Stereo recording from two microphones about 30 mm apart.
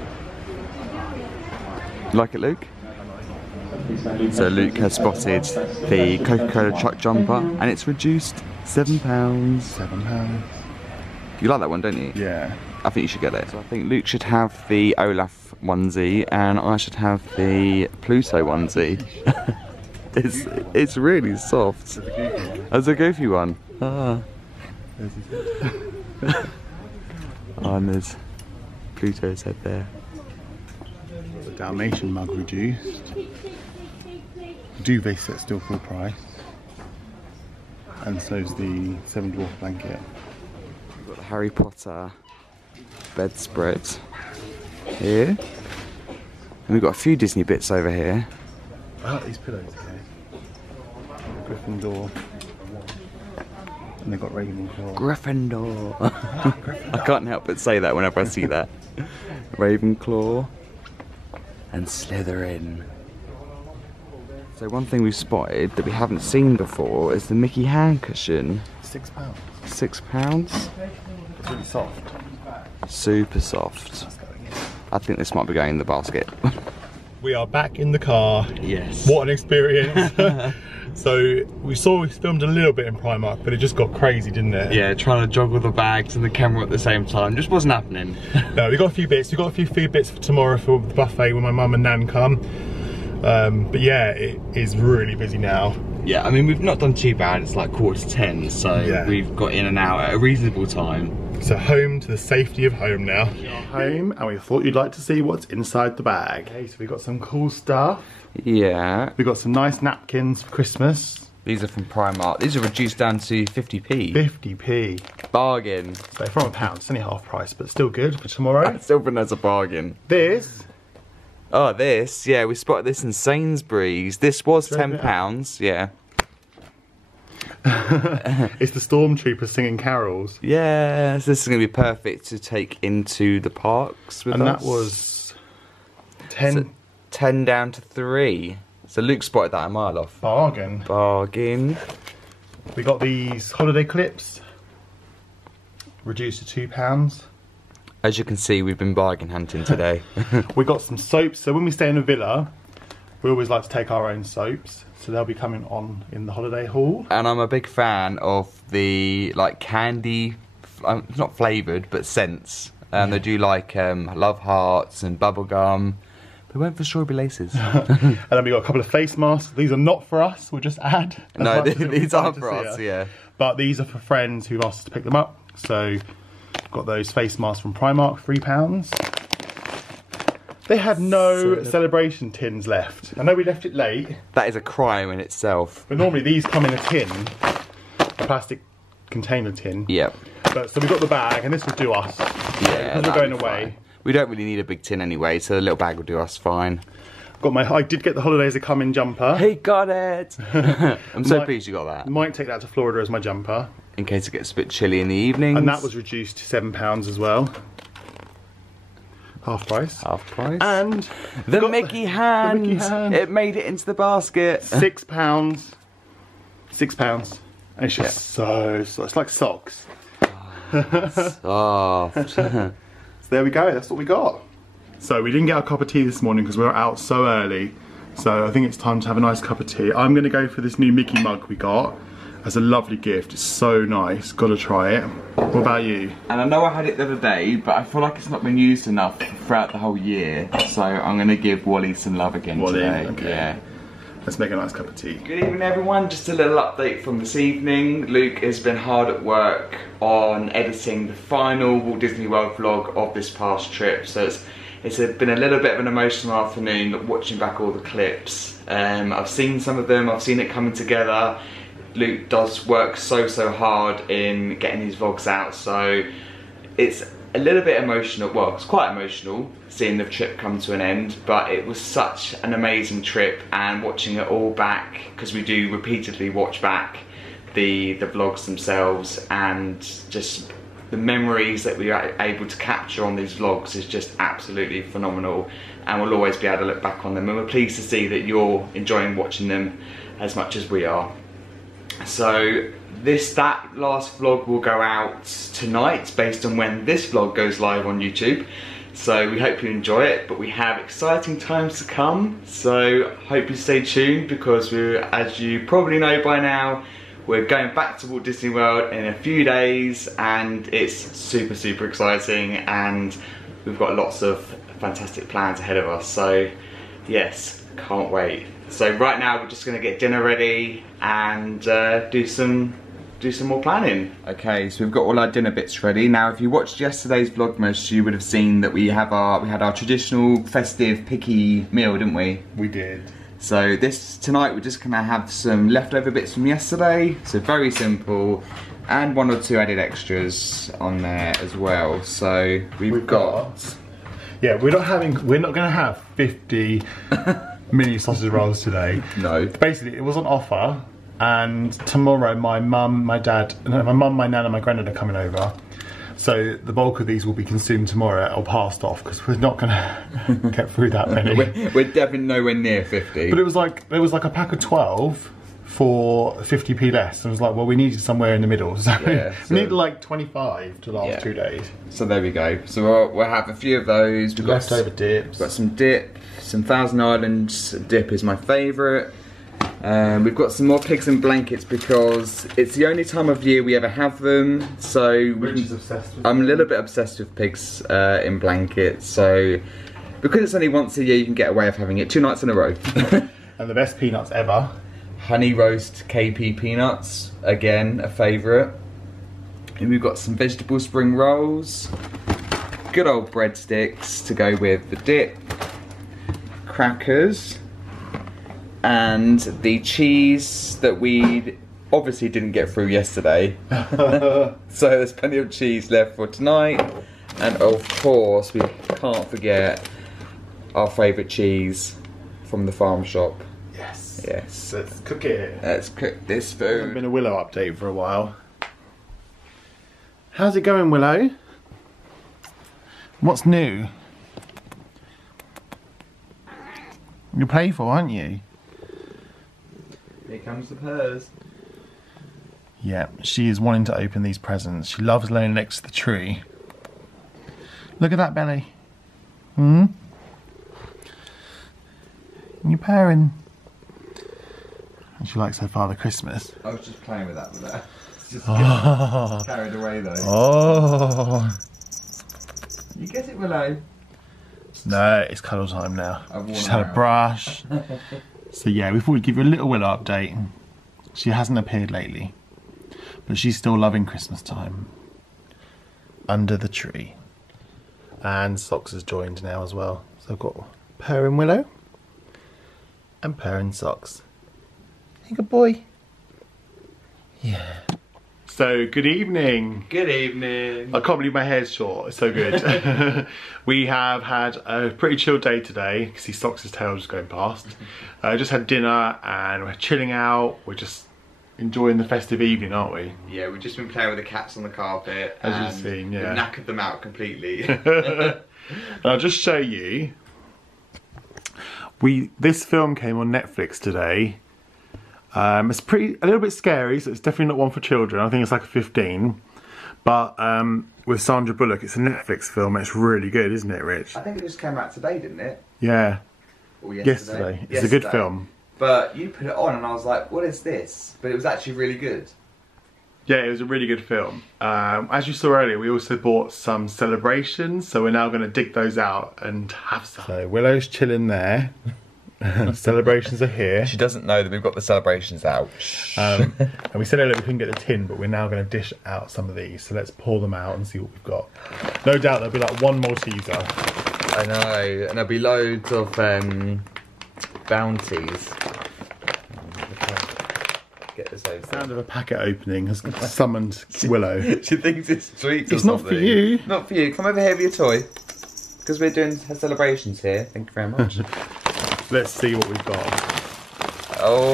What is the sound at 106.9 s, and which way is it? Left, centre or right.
Speech, left.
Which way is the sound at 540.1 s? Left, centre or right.
Centre.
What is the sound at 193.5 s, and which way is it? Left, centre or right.
Speech, centre.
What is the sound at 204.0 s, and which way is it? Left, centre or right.
Speech, centre.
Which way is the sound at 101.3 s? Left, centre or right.
Centre.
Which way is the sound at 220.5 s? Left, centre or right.
Left.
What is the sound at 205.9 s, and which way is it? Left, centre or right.
Speech, left.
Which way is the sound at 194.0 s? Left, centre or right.
Centre.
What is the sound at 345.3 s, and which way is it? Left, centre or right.
Speech, right.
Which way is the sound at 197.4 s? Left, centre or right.
Left.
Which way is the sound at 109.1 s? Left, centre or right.
Left.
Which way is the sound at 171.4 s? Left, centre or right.
Centre.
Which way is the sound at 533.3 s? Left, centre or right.
Centre.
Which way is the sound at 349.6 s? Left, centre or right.
Right.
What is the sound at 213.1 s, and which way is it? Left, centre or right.
A man's voice, centre.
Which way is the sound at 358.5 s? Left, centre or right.
Right.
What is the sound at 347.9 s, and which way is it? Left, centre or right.
Speech, right.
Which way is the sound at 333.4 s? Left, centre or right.
Centre.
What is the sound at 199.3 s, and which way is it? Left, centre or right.
Speech, centre.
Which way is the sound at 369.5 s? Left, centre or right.
Centre.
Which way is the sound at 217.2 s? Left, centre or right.
Left.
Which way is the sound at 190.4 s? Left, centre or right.
Centre.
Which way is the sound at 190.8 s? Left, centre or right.
Centre.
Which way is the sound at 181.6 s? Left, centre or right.
Left.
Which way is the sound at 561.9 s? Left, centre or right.
Centre.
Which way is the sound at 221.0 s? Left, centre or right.
Centre.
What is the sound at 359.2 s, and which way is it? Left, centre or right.
Speech, right.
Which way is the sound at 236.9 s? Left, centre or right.
Centre.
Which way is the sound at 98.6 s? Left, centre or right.
Centre.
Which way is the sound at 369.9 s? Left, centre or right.
Right.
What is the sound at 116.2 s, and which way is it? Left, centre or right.
Speech, left.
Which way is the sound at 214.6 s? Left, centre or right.
Left.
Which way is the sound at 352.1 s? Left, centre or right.
Right.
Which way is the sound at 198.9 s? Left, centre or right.
Left.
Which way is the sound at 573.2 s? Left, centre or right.
Centre.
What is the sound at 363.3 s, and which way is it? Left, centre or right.
Speech, right.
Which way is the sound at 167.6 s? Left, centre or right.
Left.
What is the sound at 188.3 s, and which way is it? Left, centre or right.
Speech, left.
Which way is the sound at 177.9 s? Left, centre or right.
Centre.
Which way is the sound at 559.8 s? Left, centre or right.
Right.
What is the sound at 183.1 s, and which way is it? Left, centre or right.
Speech, left.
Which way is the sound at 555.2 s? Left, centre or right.
Right.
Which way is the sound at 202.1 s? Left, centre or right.
Left.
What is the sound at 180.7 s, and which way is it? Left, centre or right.
Speech, left.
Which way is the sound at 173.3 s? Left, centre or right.
Left.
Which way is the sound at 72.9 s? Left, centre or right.
Centre.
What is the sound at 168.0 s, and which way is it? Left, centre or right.
Speech, left.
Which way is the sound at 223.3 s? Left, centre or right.
Centre.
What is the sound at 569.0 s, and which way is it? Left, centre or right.
Speech, right.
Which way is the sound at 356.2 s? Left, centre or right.
Right.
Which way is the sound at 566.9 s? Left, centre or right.
Right.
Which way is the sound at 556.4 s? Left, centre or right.
Right.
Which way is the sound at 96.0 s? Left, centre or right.
Left.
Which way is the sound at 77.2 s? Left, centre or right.
Centre.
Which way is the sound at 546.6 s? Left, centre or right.
Centre.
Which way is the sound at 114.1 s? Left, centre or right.
Left.